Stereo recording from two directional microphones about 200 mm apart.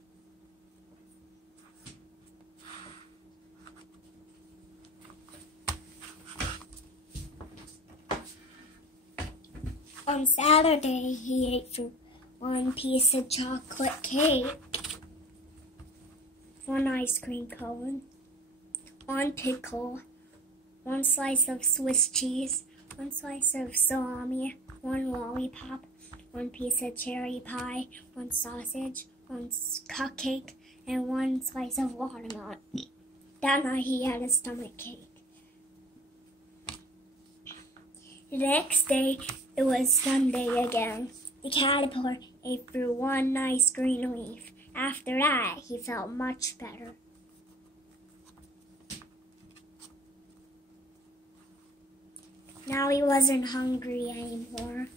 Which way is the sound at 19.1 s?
10° left (ahead or behind).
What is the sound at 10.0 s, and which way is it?
Speech, 35° left (ahead or behind).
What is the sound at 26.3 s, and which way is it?
A woman's voice, 5° left (ahead or behind).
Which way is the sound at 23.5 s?
10° left (ahead or behind).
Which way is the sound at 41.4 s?
25° left (ahead or behind).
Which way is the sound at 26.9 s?
5° left (ahead or behind).